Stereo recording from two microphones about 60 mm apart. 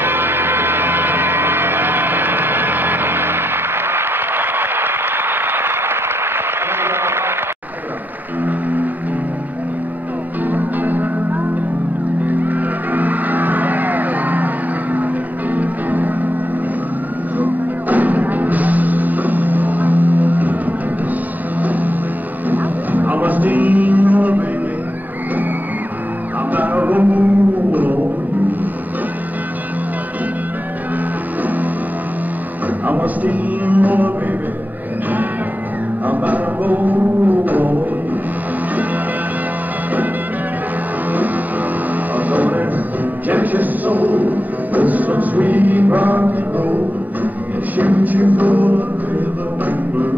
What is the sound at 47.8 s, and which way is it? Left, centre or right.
Music, right.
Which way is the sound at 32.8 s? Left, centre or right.
Right.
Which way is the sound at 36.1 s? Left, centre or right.
Right.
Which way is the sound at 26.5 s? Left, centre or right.
Right.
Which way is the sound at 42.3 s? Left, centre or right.
Right.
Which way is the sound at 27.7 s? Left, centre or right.
Right.